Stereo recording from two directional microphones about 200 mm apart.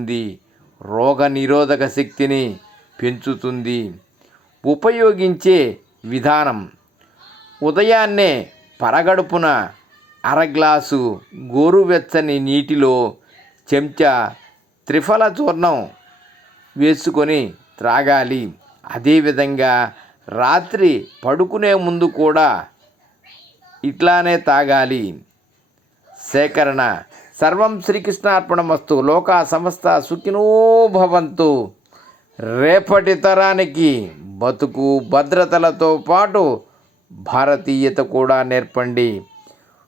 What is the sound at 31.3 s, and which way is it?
Speech, 5° right (ahead or behind).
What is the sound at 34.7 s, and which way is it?
Speech, centre (ahead or behind).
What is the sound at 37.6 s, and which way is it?
Speech, 5° right (ahead or behind).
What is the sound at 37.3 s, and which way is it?
Speech, 15° left (ahead or behind).